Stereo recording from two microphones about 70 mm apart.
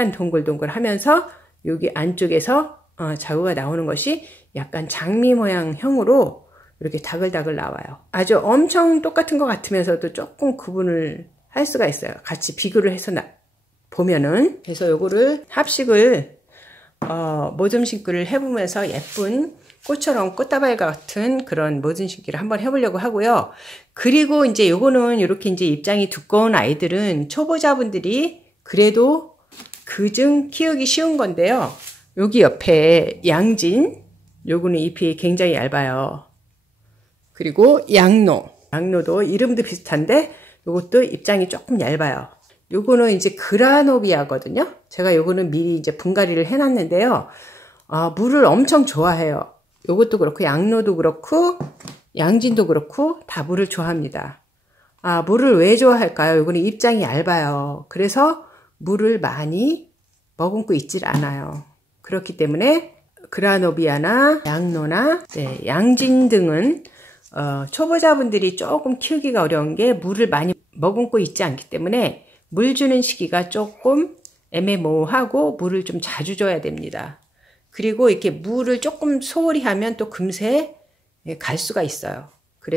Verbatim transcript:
동글동글 하면서 여기 안쪽에서 어, 자구가 나오는 것이 약간 장미 모양형으로 이렇게 다글다글 나와요. 아주 엄청 똑같은 것 같으면서도 조금 구분을 할 수가 있어요. 같이 비교를 해서 나, 보면은. 그래서 요거를 합식을 어, 모듬 심기를 해보면서 예쁜 꽃처럼 꽃다발 같은 그런 모듬 심기를 한번 해보려고 하고요. 그리고 이제 요거는 이렇게 이제 입장이 두꺼운 아이들은 초보자분들이 그래도 그중 키우기 쉬운 건데요. 여기 옆에 양진, 요거는 잎이 굉장히 얇아요. 그리고 양노, 양노도 이름도 비슷한데 요것도 입장이 조금 얇아요. 요거는 이제 그라노비아거든요. 제가 요거는 미리 이제 분갈이를 해놨는데요. 아, 물을 엄청 좋아해요. 요것도 그렇고 양노도 그렇고 양진도 그렇고 다 물을 좋아합니다. 아, 물을 왜 좋아할까요? 요거는 입장이 얇아요. 그래서 물을 많이 머금고 있질 않아요. 그렇기 때문에 그라노비아나 양노나 네, 양진 등은 어, 초보자분들이 조금 키우기가 어려운 게 물을 많이 머금고 있지 않기 때문에 물 주는 시기가 조금 애매모호하고 물을 좀 자주 줘야 됩니다. 그리고 이렇게 물을 조금 소홀히 하면 또 금세 갈 수가 있어요.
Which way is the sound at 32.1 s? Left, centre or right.
Centre.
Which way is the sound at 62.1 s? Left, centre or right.
Left.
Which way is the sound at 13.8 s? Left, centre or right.
Left.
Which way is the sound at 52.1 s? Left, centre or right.
Left.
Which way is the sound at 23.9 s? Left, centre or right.
Centre.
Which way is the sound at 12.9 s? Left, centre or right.
Left.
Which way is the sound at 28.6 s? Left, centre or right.
Left.